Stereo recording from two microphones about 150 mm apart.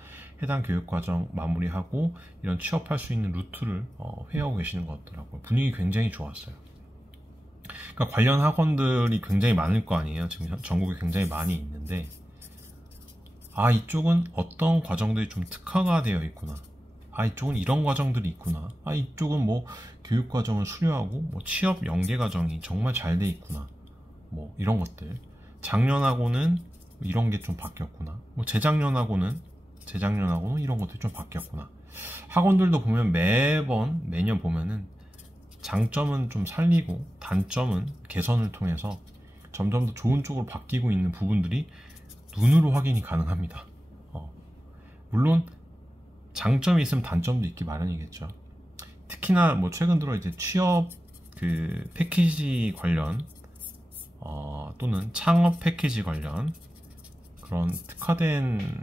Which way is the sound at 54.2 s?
15° right (ahead or behind).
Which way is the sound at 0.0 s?
15° right (ahead or behind).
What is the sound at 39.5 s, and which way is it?
Speech, 15° right (ahead or behind).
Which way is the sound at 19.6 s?
25° right (ahead or behind).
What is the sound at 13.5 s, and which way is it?
Speech, 15° right (ahead or behind).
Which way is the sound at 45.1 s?
15° right (ahead or behind).